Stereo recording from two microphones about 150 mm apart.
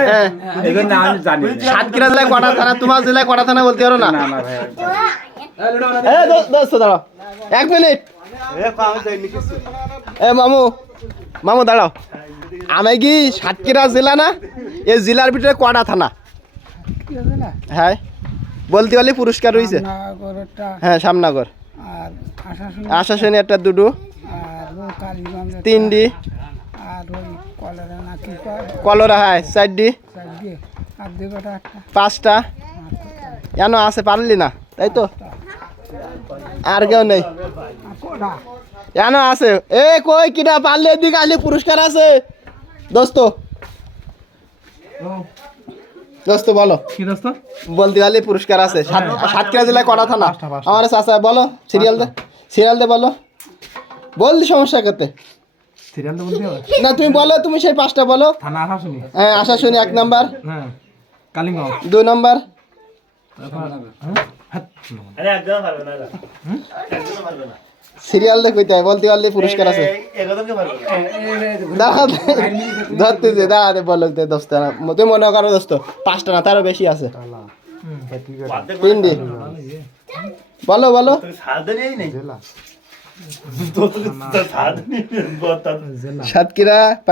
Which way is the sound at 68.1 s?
40° left (ahead or behind).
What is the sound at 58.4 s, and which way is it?
Speech, 10° left (ahead or behind).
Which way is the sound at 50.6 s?
40° left (ahead or behind).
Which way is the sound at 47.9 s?
30° left (ahead or behind).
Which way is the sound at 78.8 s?
35° left (ahead or behind).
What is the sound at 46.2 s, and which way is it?
Speech, 60° left (ahead or behind).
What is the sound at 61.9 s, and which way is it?
Speech, 35° left (ahead or behind).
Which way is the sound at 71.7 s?
30° left (ahead or behind).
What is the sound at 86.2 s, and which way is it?
Speech, 75° left (ahead or behind).